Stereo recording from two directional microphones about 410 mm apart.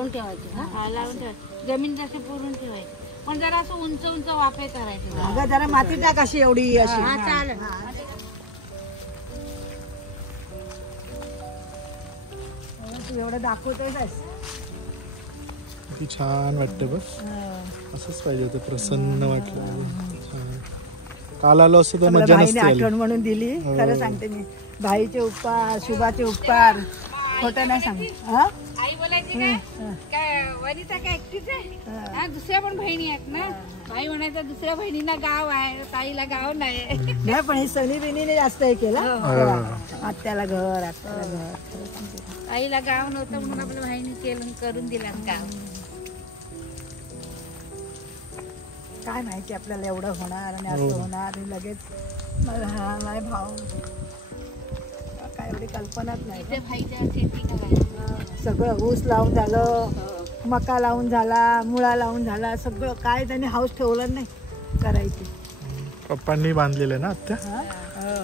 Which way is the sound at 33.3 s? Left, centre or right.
Centre.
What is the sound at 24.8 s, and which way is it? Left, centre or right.
Speech, centre.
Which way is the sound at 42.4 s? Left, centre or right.
Centre.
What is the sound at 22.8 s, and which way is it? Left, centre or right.
Speech, centre.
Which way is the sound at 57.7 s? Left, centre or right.
Centre.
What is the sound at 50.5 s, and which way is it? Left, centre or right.
Speech, centre.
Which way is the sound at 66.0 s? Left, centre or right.
Centre.